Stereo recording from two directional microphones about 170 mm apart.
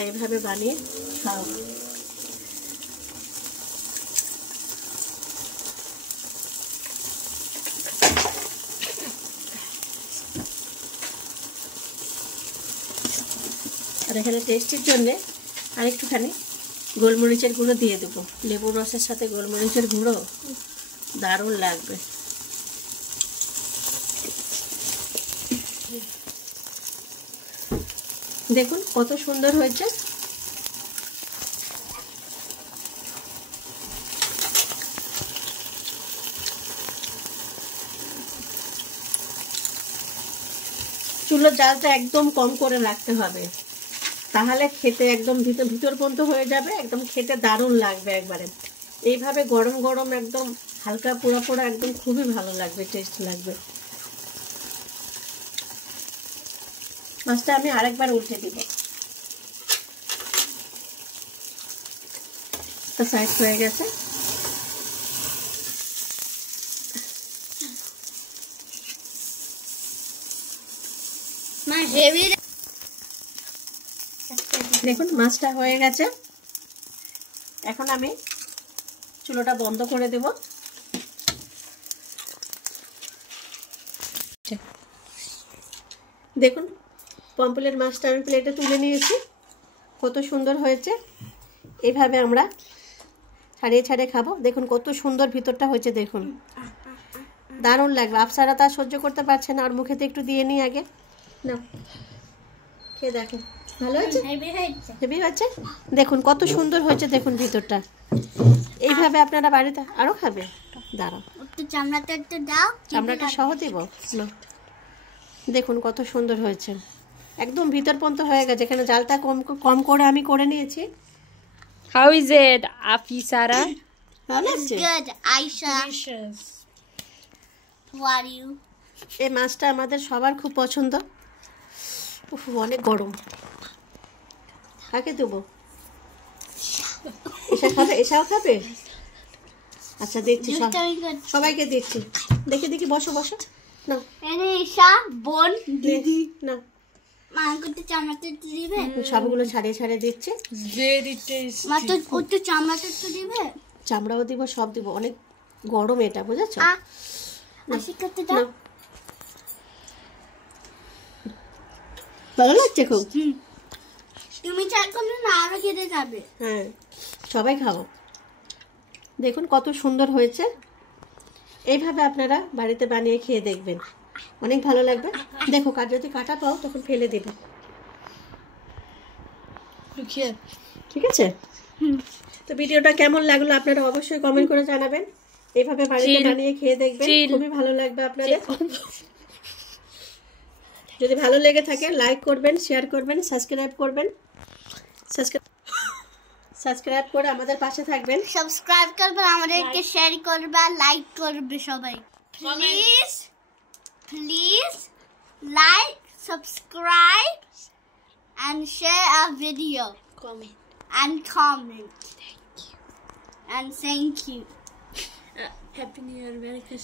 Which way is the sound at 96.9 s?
55° left (ahead or behind).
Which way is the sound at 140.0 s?
50° left (ahead or behind).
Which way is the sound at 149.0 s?
60° left (ahead or behind).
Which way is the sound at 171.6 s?
55° left (ahead or behind).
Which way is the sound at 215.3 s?
90° right.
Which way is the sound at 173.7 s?
60° left (ahead or behind).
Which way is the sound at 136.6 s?
35° left (ahead or behind).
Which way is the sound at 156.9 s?
60° left (ahead or behind).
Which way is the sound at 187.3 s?
50° left (ahead or behind).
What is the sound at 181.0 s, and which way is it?
Speech, 45° left (ahead or behind).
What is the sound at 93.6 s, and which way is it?
A woman's voice, 60° left (ahead or behind).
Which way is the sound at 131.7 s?
55° left (ahead or behind).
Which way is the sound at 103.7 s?
60° left (ahead or behind).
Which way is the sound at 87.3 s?
60° left (ahead or behind).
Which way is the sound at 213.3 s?
20° right (ahead or behind).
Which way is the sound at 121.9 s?
15° left (ahead or behind).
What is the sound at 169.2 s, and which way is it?
A woman's voice, 55° left (ahead or behind).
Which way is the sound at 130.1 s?
60° left (ahead or behind).